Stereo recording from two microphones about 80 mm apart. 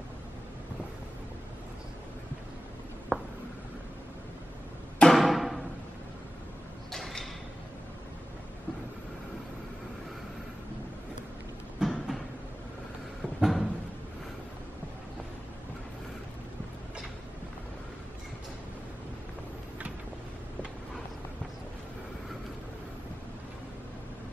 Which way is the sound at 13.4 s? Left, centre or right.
Centre.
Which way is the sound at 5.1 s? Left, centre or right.
Centre.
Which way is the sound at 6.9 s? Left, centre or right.
Centre.